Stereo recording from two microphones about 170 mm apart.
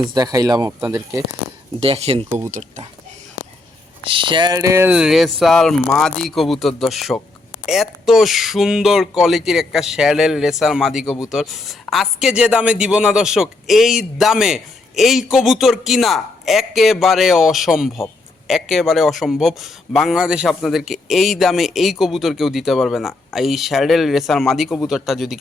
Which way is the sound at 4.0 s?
30° right (ahead or behind).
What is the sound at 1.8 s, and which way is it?
Speech, 35° right (ahead or behind).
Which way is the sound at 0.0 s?
25° right (ahead or behind).